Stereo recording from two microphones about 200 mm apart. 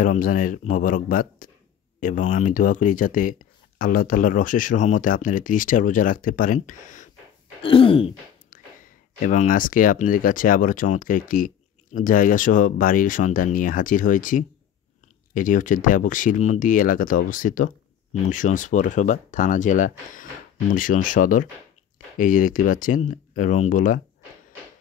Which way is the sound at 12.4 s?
40° left (ahead or behind).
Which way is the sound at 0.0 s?
40° left (ahead or behind).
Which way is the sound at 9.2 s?
40° left (ahead or behind).